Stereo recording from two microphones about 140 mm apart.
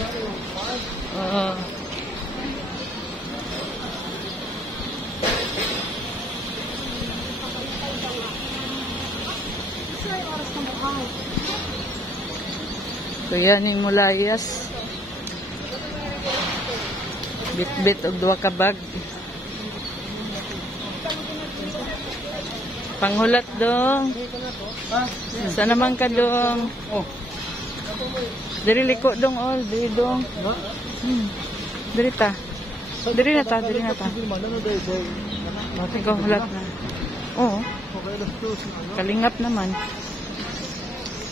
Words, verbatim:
Uh, so yan yung mulayas. Bit-bit og duwa ka bag. Panghulat dong. Sa naman ka dong. Oh. Diri liko dong all, diri dong. Hmm. Diri ta. Diri na ta, diri na ta. Ikaw hulat na. Oo. Kalingap naman.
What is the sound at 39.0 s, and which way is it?
Speech, 15° left (ahead or behind).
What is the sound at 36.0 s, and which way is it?
Speech, 10° left (ahead or behind).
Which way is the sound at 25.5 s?
10° left (ahead or behind).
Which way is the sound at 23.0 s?
10° left (ahead or behind).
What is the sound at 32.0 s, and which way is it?
Speech, 10° left (ahead or behind).